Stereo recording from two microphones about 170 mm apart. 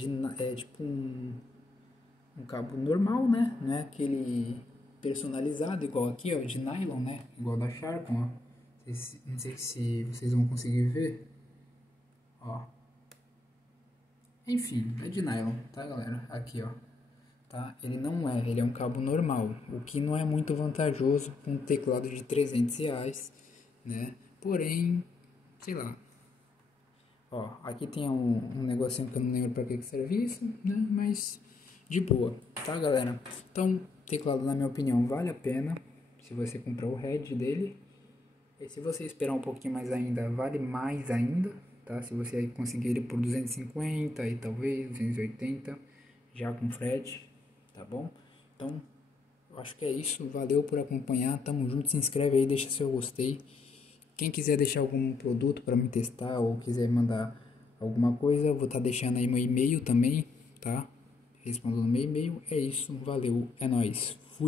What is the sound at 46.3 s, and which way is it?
Speech, 10° left (ahead or behind).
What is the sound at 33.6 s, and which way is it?
A woman's voice, 40° left (ahead or behind).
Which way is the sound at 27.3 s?
30° left (ahead or behind).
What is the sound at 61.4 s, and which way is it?
Speech, 40° left (ahead or behind).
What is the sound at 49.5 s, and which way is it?
Speech, 35° left (ahead or behind).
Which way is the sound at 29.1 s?
55° left (ahead or behind).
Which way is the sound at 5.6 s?
45° left (ahead or behind).